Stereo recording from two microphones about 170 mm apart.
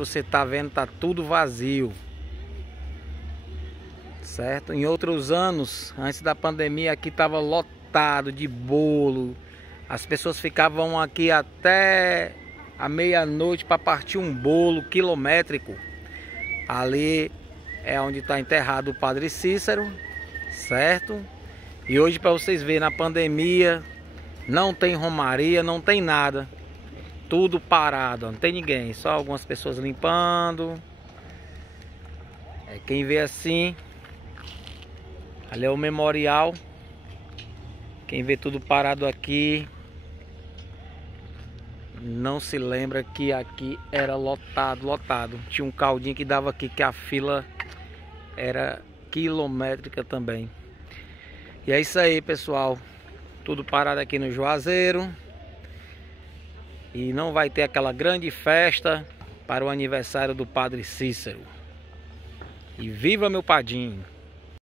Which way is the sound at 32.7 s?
15° left (ahead or behind).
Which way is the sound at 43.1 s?
25° left (ahead or behind).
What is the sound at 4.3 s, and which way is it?
Speech, 15° left (ahead or behind).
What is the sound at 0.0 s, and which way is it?
Speech, 10° left (ahead or behind).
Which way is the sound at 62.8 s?
10° left (ahead or behind).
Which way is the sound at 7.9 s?
15° left (ahead or behind).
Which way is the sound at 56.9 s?
15° left (ahead or behind).